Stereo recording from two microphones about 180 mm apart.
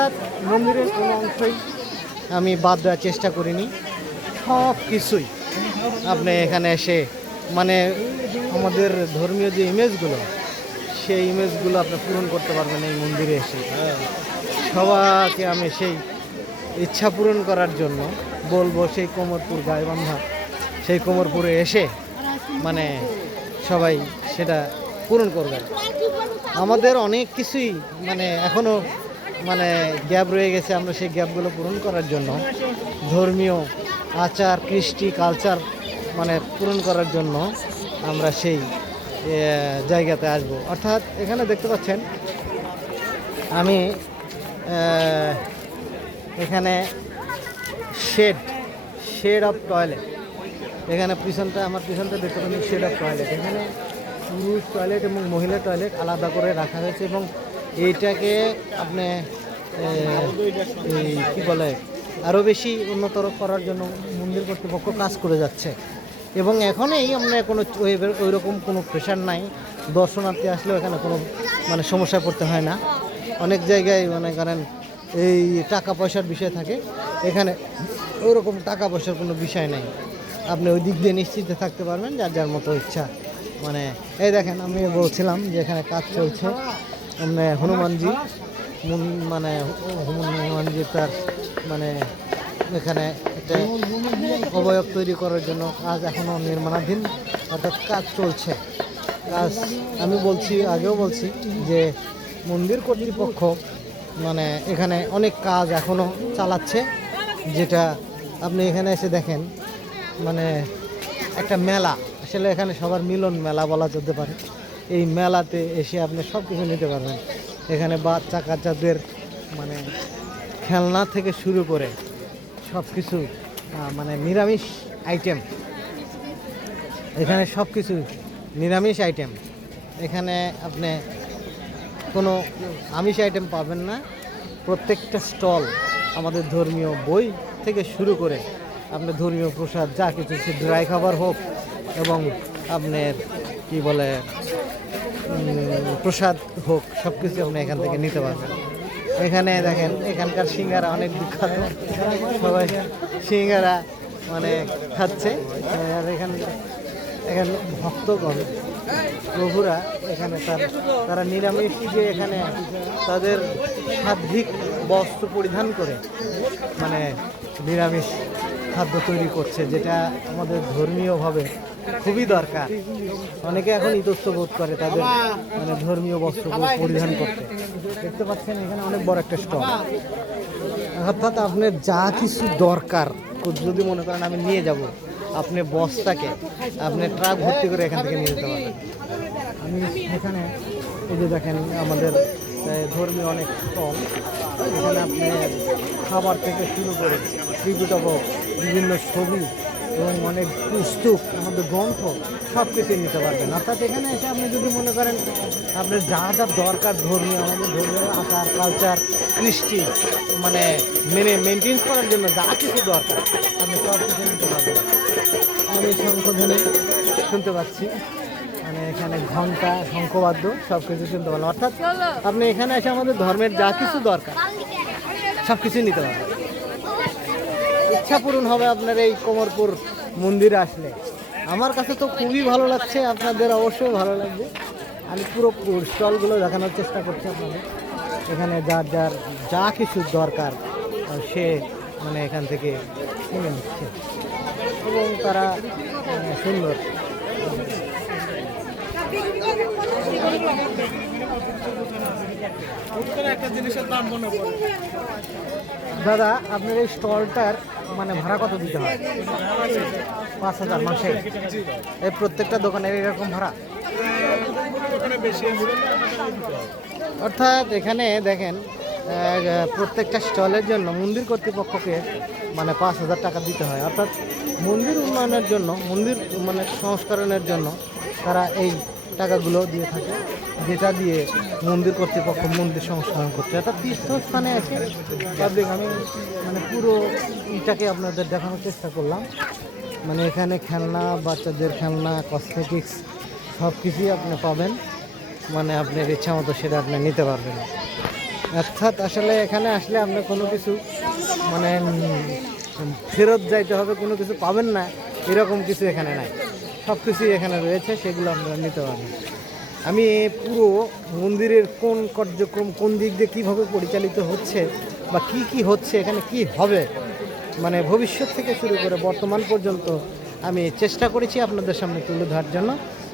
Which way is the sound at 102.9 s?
5° right (ahead or behind).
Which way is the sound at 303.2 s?
15° right (ahead or behind).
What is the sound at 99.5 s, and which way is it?
Speech, 25° right (ahead or behind).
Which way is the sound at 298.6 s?
Centre (ahead or behind).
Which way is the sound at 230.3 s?
15° left (ahead or behind).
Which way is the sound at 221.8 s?
Centre (ahead or behind).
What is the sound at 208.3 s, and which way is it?
Bell, 15° left (ahead or behind).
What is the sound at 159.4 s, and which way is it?
A man's voice, 15° left (ahead or behind).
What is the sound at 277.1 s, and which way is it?
Speech, centre (ahead or behind).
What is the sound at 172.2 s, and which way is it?
Speech, 5° left (ahead or behind).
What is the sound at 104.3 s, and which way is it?
Speech, 5° right (ahead or behind).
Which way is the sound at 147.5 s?
Centre (ahead or behind).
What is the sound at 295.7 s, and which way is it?
Speech, centre (ahead or behind).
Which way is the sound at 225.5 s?
5° left (ahead or behind).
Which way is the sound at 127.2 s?
10° left (ahead or behind).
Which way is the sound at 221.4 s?
15° left (ahead or behind).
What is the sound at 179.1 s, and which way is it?
Speech, 15° left (ahead or behind).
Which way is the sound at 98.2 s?
10° right (ahead or behind).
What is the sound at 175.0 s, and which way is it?
Speech, 15° right (ahead or behind).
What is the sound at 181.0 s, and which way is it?
Speech, 5° left (ahead or behind).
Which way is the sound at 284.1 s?
15° left (ahead or behind).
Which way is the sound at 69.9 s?
10° left (ahead or behind).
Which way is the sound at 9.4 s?
Centre (ahead or behind).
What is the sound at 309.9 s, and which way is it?
Speech, 10° right (ahead or behind).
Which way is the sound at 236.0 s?
15° left (ahead or behind).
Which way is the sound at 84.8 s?
15° right (ahead or behind).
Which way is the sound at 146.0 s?
Centre (ahead or behind).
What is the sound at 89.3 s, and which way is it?
Speech, 5° left (ahead or behind).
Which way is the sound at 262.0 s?
Centre (ahead or behind).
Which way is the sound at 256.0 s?
10° left (ahead or behind).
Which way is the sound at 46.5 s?
10° left (ahead or behind).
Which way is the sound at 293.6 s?
20° left (ahead or behind).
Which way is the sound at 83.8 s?
Centre (ahead or behind).